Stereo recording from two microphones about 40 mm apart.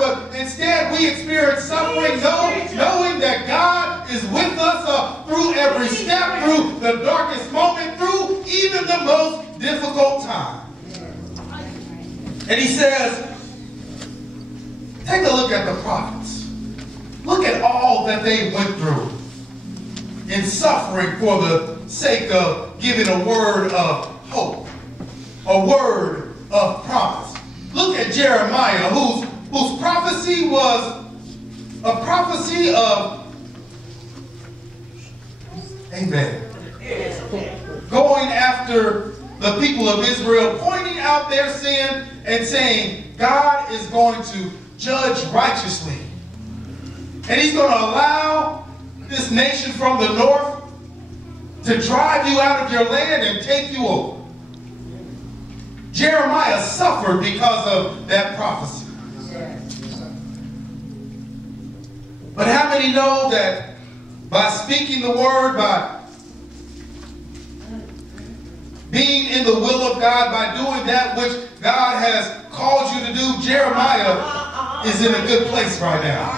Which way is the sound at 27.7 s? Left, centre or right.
Centre.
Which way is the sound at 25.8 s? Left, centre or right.
Centre.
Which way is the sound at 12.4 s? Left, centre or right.
Centre.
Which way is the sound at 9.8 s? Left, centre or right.
Centre.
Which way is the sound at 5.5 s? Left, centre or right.
Centre.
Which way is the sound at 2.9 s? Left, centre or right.
Centre.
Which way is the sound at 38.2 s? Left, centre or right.
Centre.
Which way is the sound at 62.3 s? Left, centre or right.
Centre.